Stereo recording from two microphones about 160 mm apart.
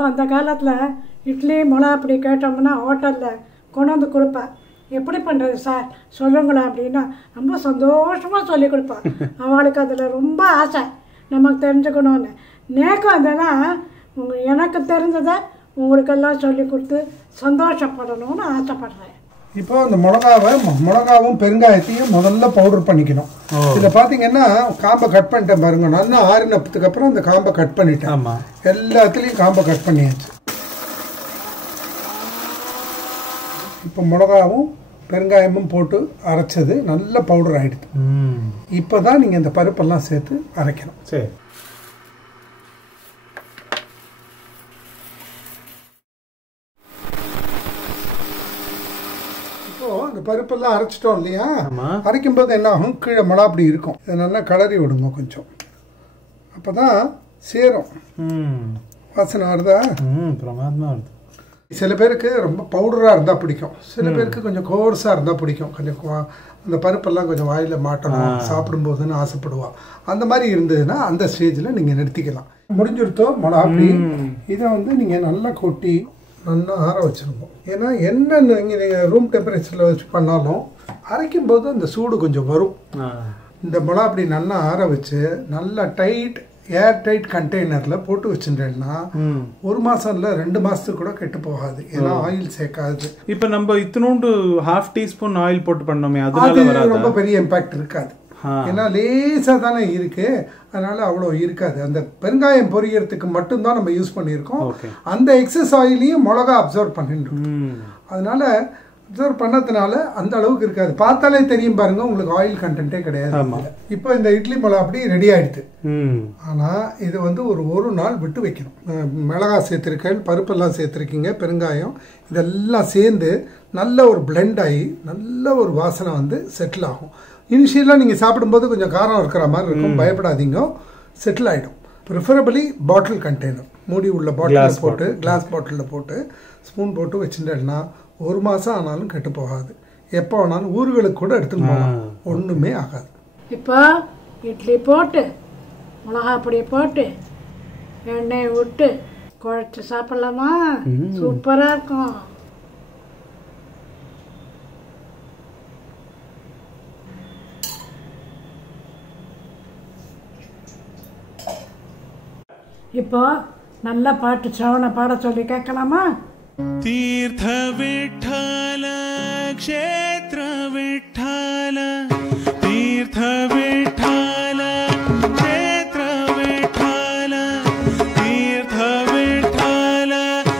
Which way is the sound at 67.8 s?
5° left (ahead or behind).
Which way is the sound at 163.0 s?
10° left (ahead or behind).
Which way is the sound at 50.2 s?
10° left (ahead or behind).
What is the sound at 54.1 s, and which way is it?
Speech, 75° left (ahead or behind).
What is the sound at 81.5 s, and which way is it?
Speech, centre (ahead or behind).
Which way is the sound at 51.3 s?
35° left (ahead or behind).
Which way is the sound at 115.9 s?
Centre (ahead or behind).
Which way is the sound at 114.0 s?
5° right (ahead or behind).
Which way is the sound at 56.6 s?
75° left (ahead or behind).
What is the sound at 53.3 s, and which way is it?
Speech, 55° left (ahead or behind).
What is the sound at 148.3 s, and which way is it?
Speech, 5° left (ahead or behind).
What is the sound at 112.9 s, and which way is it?
Speech, 10° left (ahead or behind).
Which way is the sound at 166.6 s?
Centre (ahead or behind).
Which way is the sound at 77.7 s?
35° left (ahead or behind).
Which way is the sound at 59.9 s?
5° right (ahead or behind).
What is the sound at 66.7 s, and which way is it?
Speech, centre (ahead or behind).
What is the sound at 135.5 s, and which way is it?
Speech, 5° left (ahead or behind).